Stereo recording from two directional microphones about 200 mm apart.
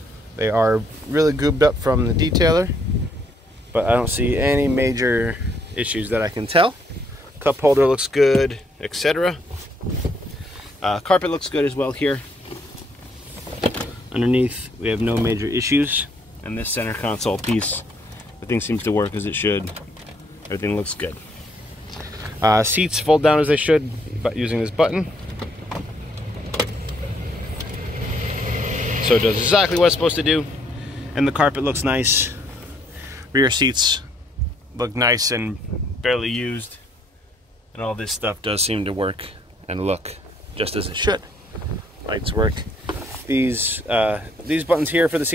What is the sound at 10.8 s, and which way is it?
Speech, centre (ahead or behind).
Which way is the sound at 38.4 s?
30° right (ahead or behind).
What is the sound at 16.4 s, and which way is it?
Speech, 10° left (ahead or behind).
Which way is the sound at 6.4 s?
25° right (ahead or behind).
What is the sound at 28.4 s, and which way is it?
Vehicle, 40° right (ahead or behind).